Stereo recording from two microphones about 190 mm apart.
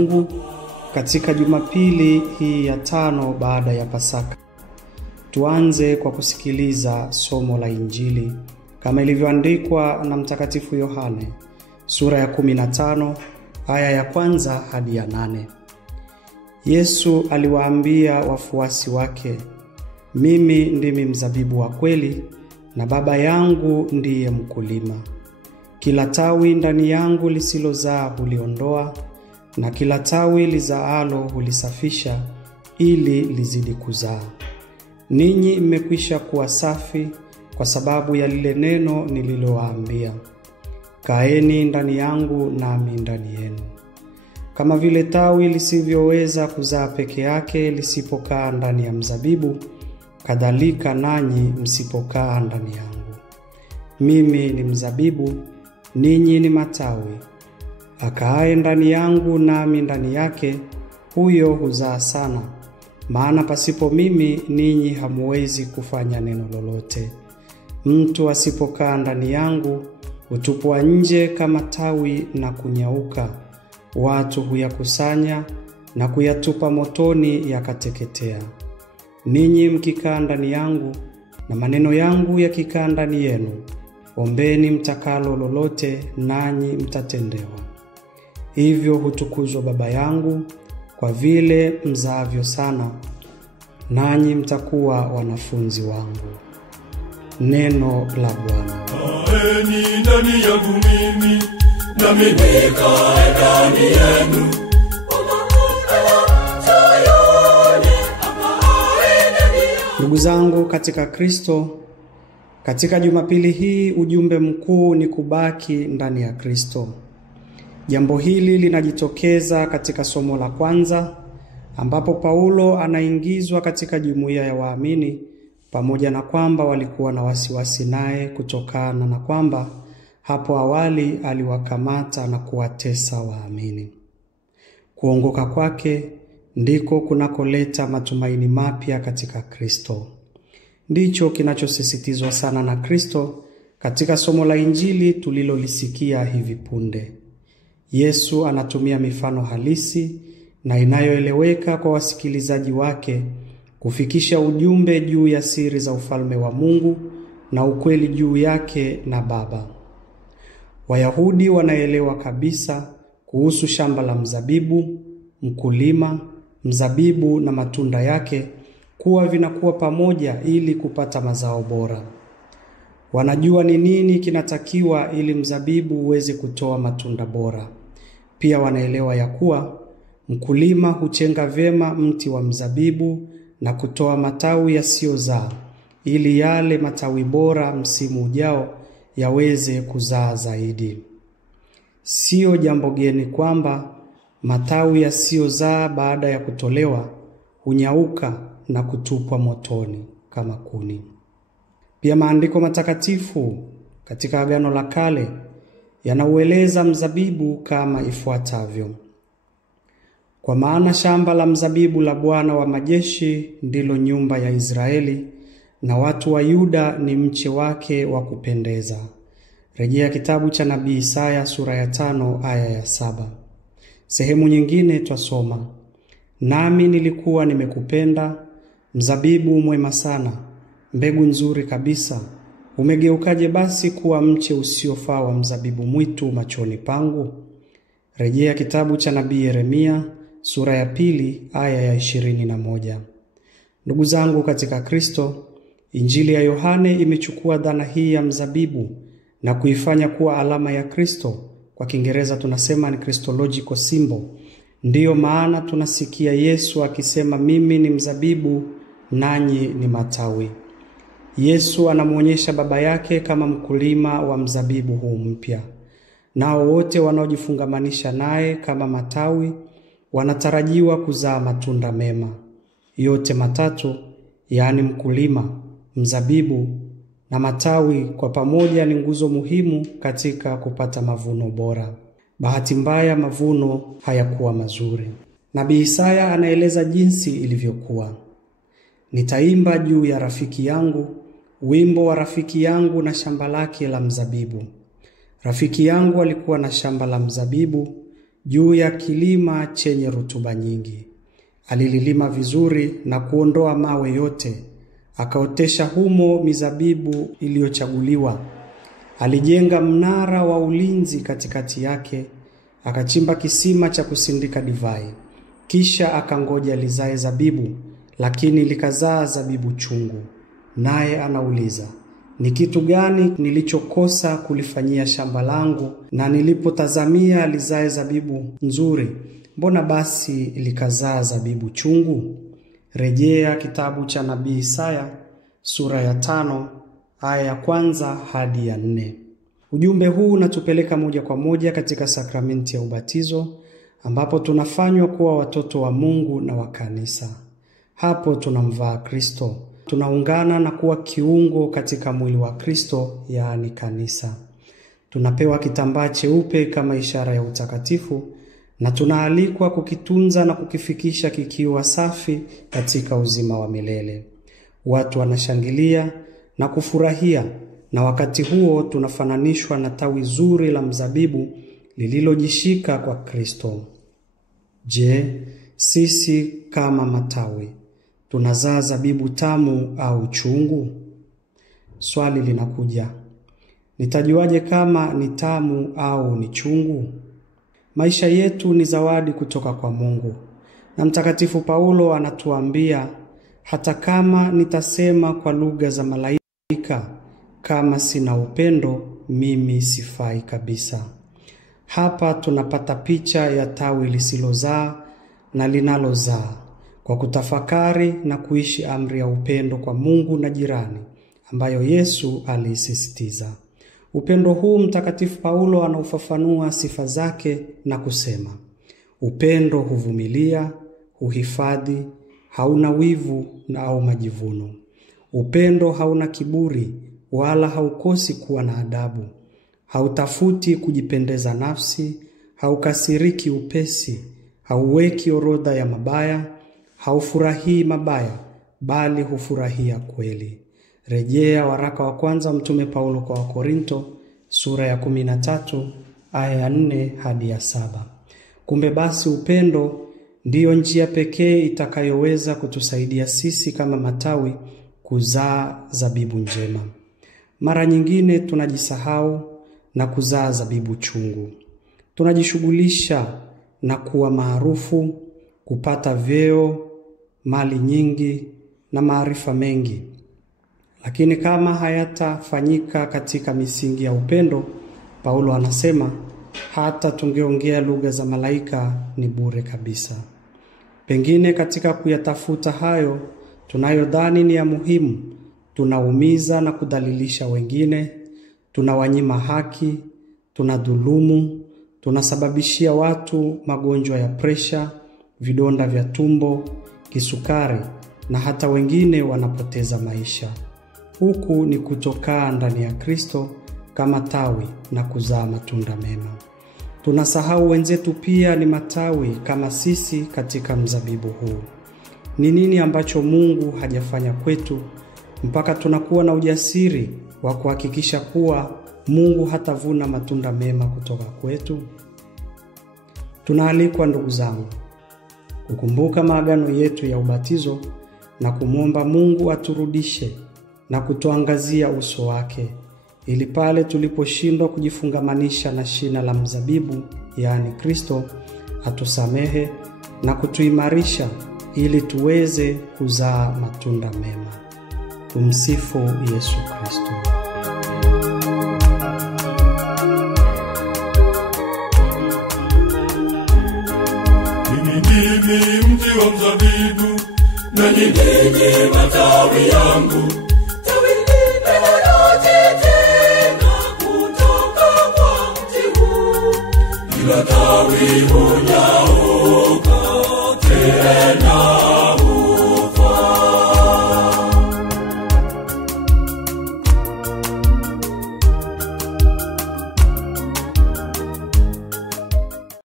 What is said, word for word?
Katika Jumapili hii ya tano baada ya Pasaka, tuanze kwa kusikiliza somo la Injili kama ilivyoandikwa na Mtakatifu Yohane, sura ya kumi na tano aya ya kwanza hadi ya nane. Yesu aliwaambia wafuasi wake, "Mimi ndimi mzabibu wa kweli na Baba yangu ndiye mkulima. Kila tawi ndani yangu lisilozaa huliondoa, na kila tawi lizaalo hulisafisha ili lizidi kuzaa. Ninyi mmekwisha kuwa safi kwa sababu ya lile neno nililowaambia. Kaeni ndani yangu nami ndani yenu. Kama vile tawi lisivyoweza kuzaa peke yake lisipokaa ndani ya mzabibu, kadhalika nanyi msipokaa ndani yangu. Mimi ni mzabibu, ninyi ni matawi. Akaaye ndani yangu nami ndani yake, huyo huzaa sana, maana pasipo mimi ninyi hamuwezi kufanya neno lolote. Mtu asipokaa ndani yangu hutupwa nje kama tawi na kunyauka. Watu huyakusanya na kuyatupa motoni yakateketea. Ninyi mkikaa ndani yangu na maneno yangu yakikaa ndani yenu, ombeni mtakalo lolote nanyi mtatendewa. Hivyo hutukuzwa Baba yangu kwa vile mzaavyo sana, nanyi mtakuwa wanafunzi wangu." Neno la Bwana. Kaeni ndani yangu mimi, na mimi nikae ndani yenu. Ndugu zangu katika Kristo, katika Jumapili hii ujumbe mkuu ni kubaki ndani ya Kristo. Jambo hili linajitokeza katika somo la kwanza, ambapo Paulo anaingizwa katika jumuiya ya waamini, pamoja na kwamba walikuwa na wasiwasi naye kutokana na kwamba hapo awali aliwakamata na kuwatesa waamini. Kuongoka kwake ndiko kunakoleta matumaini mapya katika Kristo. Ndicho kinachosisitizwa sana na Kristo katika somo la Injili tulilolisikia hivi punde. Yesu anatumia mifano halisi na inayoeleweka kwa wasikilizaji wake kufikisha ujumbe juu ya siri za ufalme wa Mungu na ukweli juu yake na Baba. Wayahudi wanaelewa kabisa kuhusu shamba la mzabibu, mkulima, mzabibu na matunda yake kuwa vinakuwa pamoja ili kupata mazao bora. Wanajua ni nini kinatakiwa ili mzabibu uweze kutoa matunda bora. Pia wanaelewa ya kuwa mkulima huchenga vyema mti wa mzabibu na kutoa matawi yasiyozaa ili yale matawi bora msimu ujao yaweze kuzaa zaidi. Sio jambo geni kwamba matawi yasiyozaa baada ya kutolewa hunyauka na kutupwa motoni kama kuni. Pia maandiko matakatifu katika Agano la Kale yanaueleza mzabibu kama ifuatavyo: "Kwa maana shamba la mzabibu la Bwana wa majeshi ndilo nyumba ya Israeli, na watu wa Yuda ni mche wake wa kupendeza." Rejea kitabu cha Nabii Isaya sura ya tano aya ya saba. Sehemu nyingine twasoma, "Nami nilikuwa nimekupenda, mzabibu mwema sana, mbegu nzuri kabisa. Umegeukaje basi kuwa mche usiofaa wa mzabibu mwitu machoni pangu?" Rejea kitabu cha Nabii Yeremia sura ya pili aya ya ishirini na moja. Ndugu zangu katika Kristo, Injili ya Yohane imechukua dhana hii ya mzabibu na kuifanya kuwa alama ya Kristo. Kwa Kiingereza tunasema ni Christological symbol. Ndiyo maana tunasikia Yesu akisema, "Mimi ni mzabibu, nanyi ni matawi." Yesu anamuonyesha Baba yake kama mkulima wa mzabibu huu mpya. Nao wote wanaojifungamanisha naye kama matawi wanatarajiwa kuzaa matunda mema. Yote matatu, yaani mkulima, mzabibu na matawi, kwa pamoja ni nguzo muhimu katika kupata mavuno bora. Bahati mbaya mavuno hayakuwa mazuri. Nabii Isaya anaeleza jinsi ilivyokuwa. "Nitaimba juu ya rafiki yangu, wimbo wa rafiki yangu na shamba lake la mzabibu. Rafiki yangu alikuwa na shamba la mzabibu, juu ya kilima chenye rutuba nyingi. Alililima vizuri na kuondoa mawe yote, akaotesha humo mizabibu iliyochaguliwa. Alijenga mnara wa ulinzi katikati yake, akachimba kisima cha kusindika divai. Kisha akangoja lizae zabibu, lakini likazaa zabibu chungu. Naye anauliza, ni kitu gani nilichokosa kulifanyia shamba langu, na nilipotazamia lizae zabibu nzuri, mbona basi likazaa zabibu chungu? Rejea kitabu cha nabii Isaya sura ya tano aya ya kwanza hadi ya nne. Ujumbe huu unatupeleka moja kwa moja katika sakramenti ya ubatizo, ambapo tunafanywa kuwa watoto wa Mungu na wa kanisa. Hapo tunamvaa Kristo, tunaungana na kuwa kiungo katika mwili wa Kristo, yaani kanisa. Tunapewa kitambaa cheupe kama ishara ya utakatifu, na tunaalikwa kukitunza na kukifikisha kikiwa safi katika uzima wa milele. Watu wanashangilia na kufurahia, na wakati huo tunafananishwa na tawi zuri la mzabibu lililojishika kwa Kristo. Je, sisi kama matawi tunazaa zabibu tamu au chungu? Swali linakuja, nitajuaje kama ni tamu au ni chungu? Maisha yetu ni zawadi kutoka kwa Mungu, na Mtakatifu Paulo anatuambia, hata kama nitasema kwa lugha za malaika, kama sina upendo, mimi sifai kabisa. Hapa tunapata picha ya tawi lisilozaa na linalozaa, kwa kutafakari na kuishi amri ya upendo kwa Mungu na jirani, ambayo Yesu alisisitiza. Upendo huu Mtakatifu Paulo anaufafanua sifa zake na kusema, upendo huvumilia, huhifadhi, hauna wivu na au majivuno. Upendo hauna kiburi, wala haukosi kuwa na adabu. Hautafuti kujipendeza nafsi, haukasiriki upesi, hauweki orodha ya mabaya, haufurahii mabaya, bali hufurahia kweli. Rejea waraka wa kwanza Mtume Paulo kwa Wakorinto sura ya kumi na tatu aya ya nne hadi ya saba. Kumbe basi upendo ndiyo njia pekee itakayoweza kutusaidia sisi kama matawi kuzaa zabibu njema. Mara nyingine tunajisahau na kuzaa zabibu chungu. Tunajishughulisha na kuwa maarufu, kupata vyeo, mali nyingi na maarifa mengi. Lakini kama hayatafanyika katika misingi ya upendo, Paulo anasema, hata tungeongea lugha za malaika ni bure kabisa. Pengine katika kuyatafuta hayo tunayodhani ni ya muhimu, tunaumiza na kudhalilisha wengine, tunawanyima haki, tunadhulumu, tunasababishia watu magonjwa ya presha, vidonda vya tumbo, kisukari, na hata wengine wanapoteza maisha. Huku ni kutokaa ndani ya Kristo kama tawi na kuzaa matunda mema. Tunasahau wenzetu pia ni matawi kama sisi katika mzabibu huu. Ni nini ambacho Mungu hajafanya kwetu mpaka tunakuwa na ujasiri wa kuhakikisha kuwa Mungu hatavuna matunda mema kutoka kwetu? Tunaalikwa ndugu zangu kukumbuka maagano yetu ya ubatizo na kumwomba Mungu aturudishe na kutuangazia uso wake, ili pale tuliposhindwa kujifungamanisha na shina la mzabibu, yaani Kristo, atusamehe na kutuimarisha ili tuweze kuzaa matunda mema. Tumsifu Yesu Kristo. Mimi mti wa mzabibu, na nyinyi matawi yangu. Tawi linalojitenga kutoka kwa mti huu, ila tawi hunyauka tena hufa.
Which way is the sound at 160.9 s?
45° right (ahead or behind).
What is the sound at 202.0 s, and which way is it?
A man's voice, 45° right (ahead or behind).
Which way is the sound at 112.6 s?
45° right (ahead or behind).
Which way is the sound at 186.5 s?
45° right (ahead or behind).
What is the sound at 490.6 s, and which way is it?
Speech, 45° right (ahead or behind).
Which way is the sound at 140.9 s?
45° right (ahead or behind).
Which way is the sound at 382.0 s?
40° right (ahead or behind).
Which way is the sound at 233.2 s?
40° right (ahead or behind).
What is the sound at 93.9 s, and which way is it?
A man's voice, 40° right (ahead or behind).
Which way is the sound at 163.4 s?
40° right (ahead or behind).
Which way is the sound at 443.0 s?
45° right (ahead or behind).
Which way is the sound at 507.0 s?
45° right (ahead or behind).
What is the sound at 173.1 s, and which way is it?
A man's voice, 45° right (ahead or behind).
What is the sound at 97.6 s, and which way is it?
Mantra, centre (ahead or behind).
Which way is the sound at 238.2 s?
40° right (ahead or behind).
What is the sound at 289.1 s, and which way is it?
A man's voice, 50° right (ahead or behind).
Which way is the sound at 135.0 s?
45° right (ahead or behind).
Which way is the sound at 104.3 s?
Centre (ahead or behind).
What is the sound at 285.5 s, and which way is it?
A man's voice, 50° right (ahead or behind).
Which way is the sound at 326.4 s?
45° right (ahead or behind).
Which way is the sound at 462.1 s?
45° right (ahead or behind).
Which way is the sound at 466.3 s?
45° right (ahead or behind).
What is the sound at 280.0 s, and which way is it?
A man's voice, 40° right (ahead or behind).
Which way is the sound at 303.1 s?
45° right (ahead or behind).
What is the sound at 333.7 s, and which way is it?
Speech, 25° right (ahead or behind).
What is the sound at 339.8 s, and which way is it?
A man's voice, 40° right (ahead or behind).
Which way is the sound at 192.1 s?
45° right (ahead or behind).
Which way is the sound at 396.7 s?
45° right (ahead or behind).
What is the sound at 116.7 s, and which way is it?
A man's voice, 45° right (ahead or behind).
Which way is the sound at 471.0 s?
45° right (ahead or behind).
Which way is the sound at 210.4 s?
40° right (ahead or behind).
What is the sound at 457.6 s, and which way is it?
Speech, 45° right (ahead or behind).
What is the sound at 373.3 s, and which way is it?
Speech, 45° right (ahead or behind).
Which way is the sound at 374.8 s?
40° right (ahead or behind).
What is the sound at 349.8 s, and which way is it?
A man's voice, 40° right (ahead or behind).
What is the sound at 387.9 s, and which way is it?
Speech, 40° right (ahead or behind).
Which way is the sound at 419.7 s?
50° right (ahead or behind).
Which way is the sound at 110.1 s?
45° right (ahead or behind).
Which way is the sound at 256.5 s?
40° right (ahead or behind).